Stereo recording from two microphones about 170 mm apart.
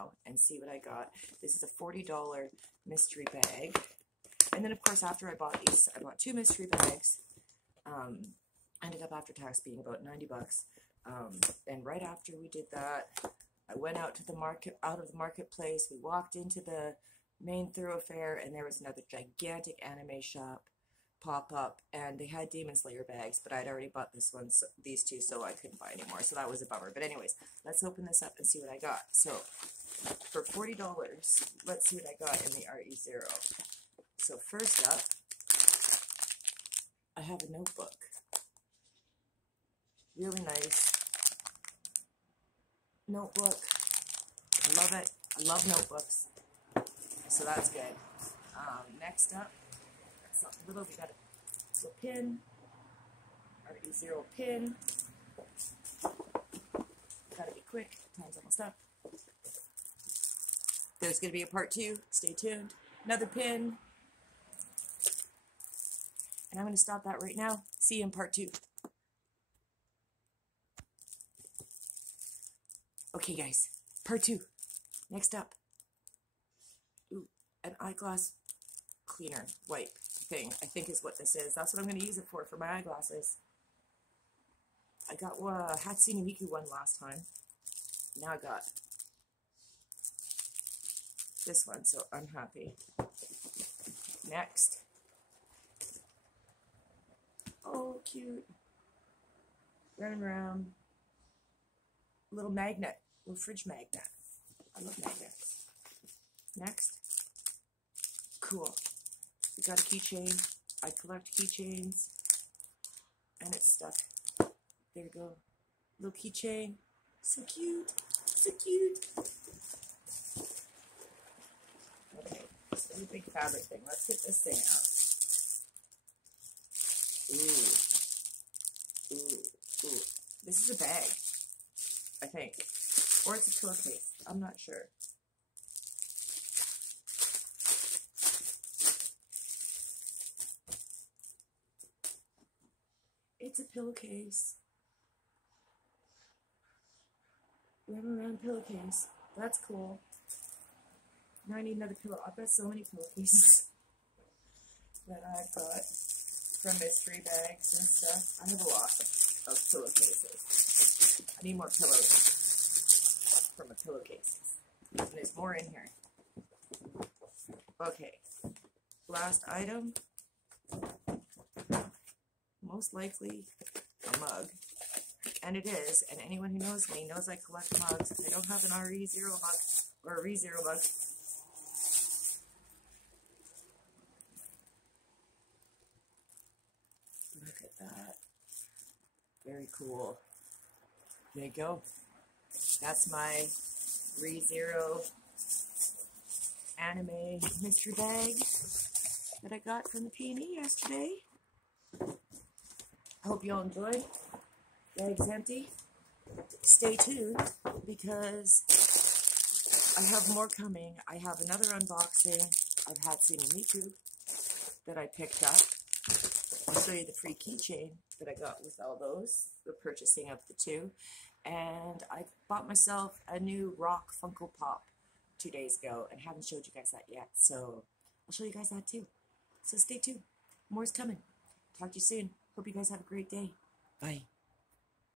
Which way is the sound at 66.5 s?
Centre (ahead or behind).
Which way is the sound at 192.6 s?
Centre (ahead or behind).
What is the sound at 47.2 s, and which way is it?
A woman's voice, centre (ahead or behind).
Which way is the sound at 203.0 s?
Centre (ahead or behind).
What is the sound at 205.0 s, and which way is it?
Speech, 5° left (ahead or behind).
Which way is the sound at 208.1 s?
5° left (ahead or behind).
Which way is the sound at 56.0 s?
Centre (ahead or behind).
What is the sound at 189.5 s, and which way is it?
Speech, centre (ahead or behind).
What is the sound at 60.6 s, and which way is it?
A woman's voice, centre (ahead or behind).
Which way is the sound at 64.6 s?
20° right (ahead or behind).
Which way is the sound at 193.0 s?
Centre (ahead or behind).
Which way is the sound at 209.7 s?
20° left (ahead or behind).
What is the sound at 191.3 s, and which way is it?
Speech, centre (ahead or behind).